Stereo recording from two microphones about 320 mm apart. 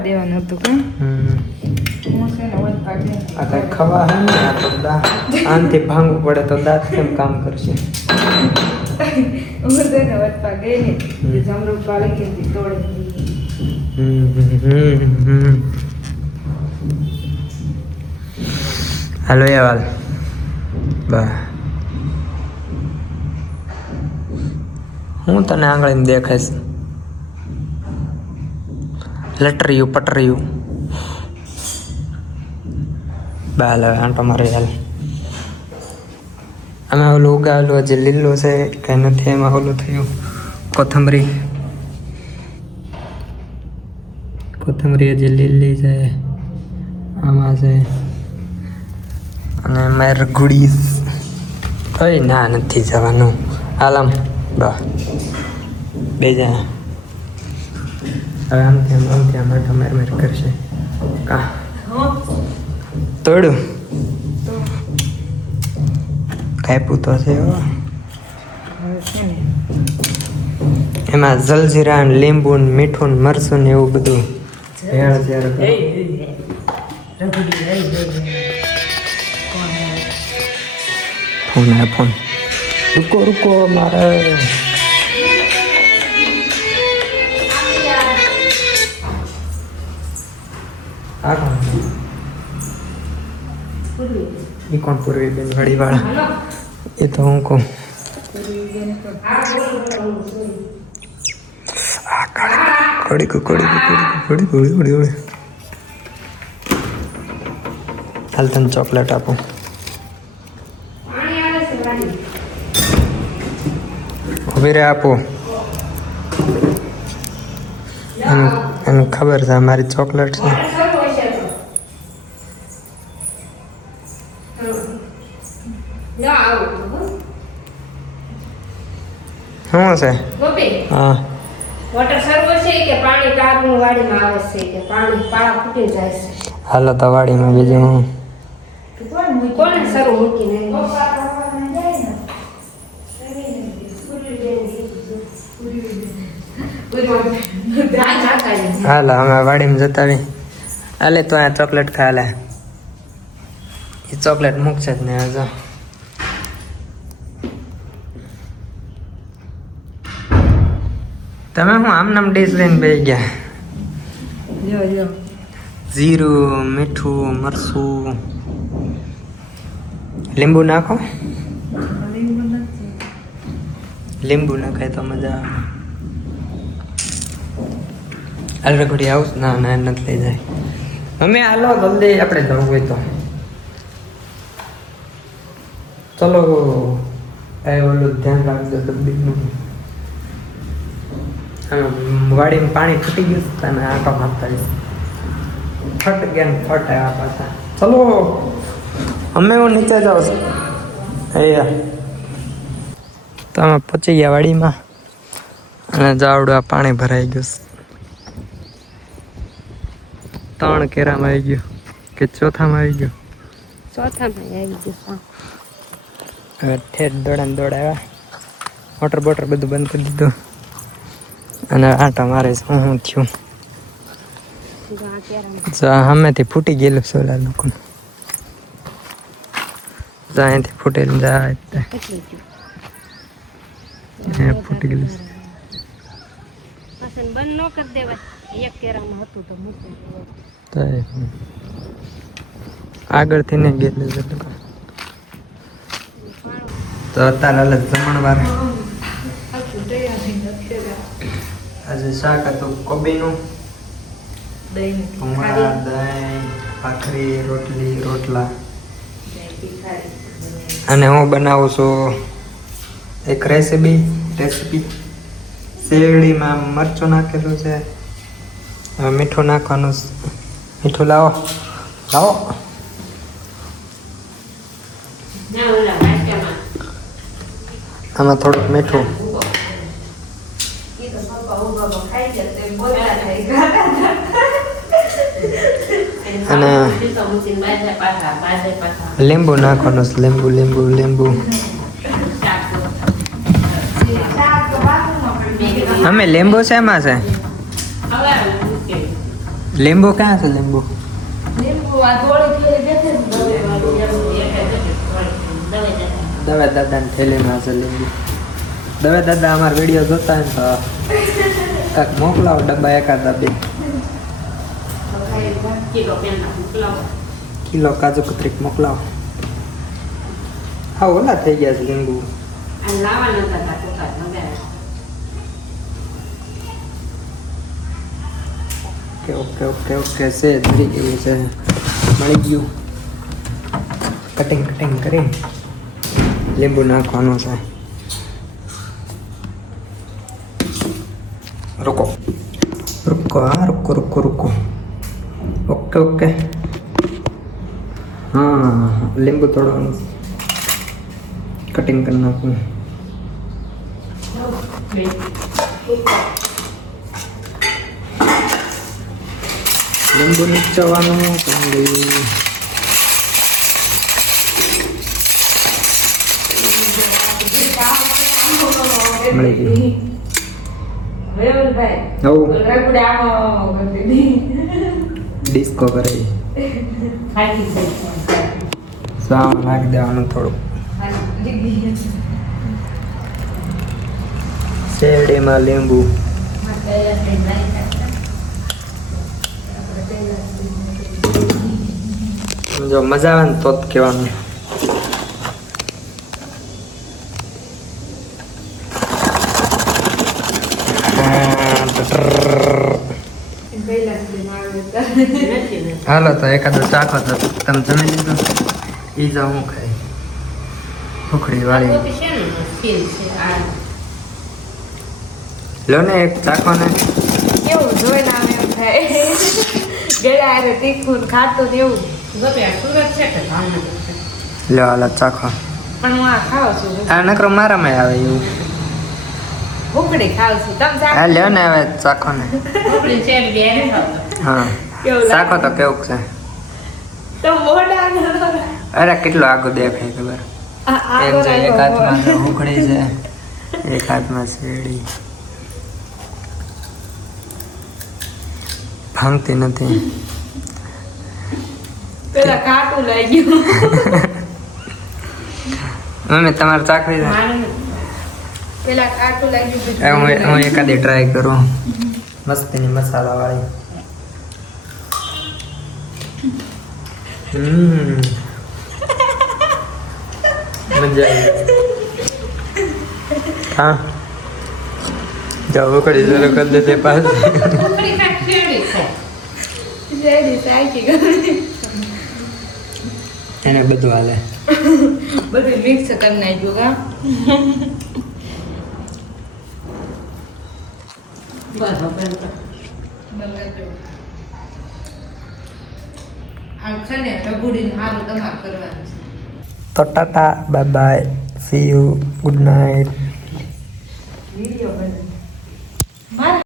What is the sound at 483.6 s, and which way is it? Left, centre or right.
A woman's voice, right.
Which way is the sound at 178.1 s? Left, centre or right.
Centre.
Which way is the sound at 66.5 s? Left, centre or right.
Centre.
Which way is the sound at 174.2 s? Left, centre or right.
Centre.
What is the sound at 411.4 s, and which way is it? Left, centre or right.
Speech, centre.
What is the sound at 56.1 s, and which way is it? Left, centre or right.
A man's voice, centre.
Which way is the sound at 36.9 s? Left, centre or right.
Centre.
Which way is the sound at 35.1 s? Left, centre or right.
Centre.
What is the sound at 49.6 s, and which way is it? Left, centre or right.
A woman's voice, centre.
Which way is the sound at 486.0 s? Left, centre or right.
Right.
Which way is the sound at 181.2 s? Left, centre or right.
Left.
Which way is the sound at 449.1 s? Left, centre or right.
Centre.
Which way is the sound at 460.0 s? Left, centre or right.
Centre.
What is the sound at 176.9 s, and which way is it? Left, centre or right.
Coin, centre.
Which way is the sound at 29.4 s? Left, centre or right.
Centre.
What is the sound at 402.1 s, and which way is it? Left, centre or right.
Roaring cats, centre.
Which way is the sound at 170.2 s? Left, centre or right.
Centre.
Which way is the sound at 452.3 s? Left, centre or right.
Centre.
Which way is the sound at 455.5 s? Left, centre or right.
Centre.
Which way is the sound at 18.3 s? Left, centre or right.
Centre.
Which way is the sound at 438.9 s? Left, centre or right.
Centre.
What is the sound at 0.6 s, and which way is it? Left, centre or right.
Speech, centre.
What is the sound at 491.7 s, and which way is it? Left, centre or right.
Speech, right.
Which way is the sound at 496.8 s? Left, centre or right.
Centre.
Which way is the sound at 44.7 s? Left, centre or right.
Centre.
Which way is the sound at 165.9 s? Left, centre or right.
Centre.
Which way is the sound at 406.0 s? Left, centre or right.
Centre.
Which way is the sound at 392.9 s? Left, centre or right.
Centre.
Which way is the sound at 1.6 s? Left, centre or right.
Centre.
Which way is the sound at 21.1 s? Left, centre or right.
Centre.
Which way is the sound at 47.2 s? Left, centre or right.
Centre.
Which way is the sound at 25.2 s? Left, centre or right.
Centre.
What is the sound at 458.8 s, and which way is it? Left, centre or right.
A woman's voice, left.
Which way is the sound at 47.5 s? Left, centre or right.
Centre.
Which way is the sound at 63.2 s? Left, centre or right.
Centre.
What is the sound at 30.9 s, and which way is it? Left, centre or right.
Gasp, centre.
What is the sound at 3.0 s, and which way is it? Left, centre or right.
Speech, centre.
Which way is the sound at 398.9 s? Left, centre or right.
Centre.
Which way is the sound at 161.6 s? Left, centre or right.
Centre.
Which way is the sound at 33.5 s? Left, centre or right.
Left.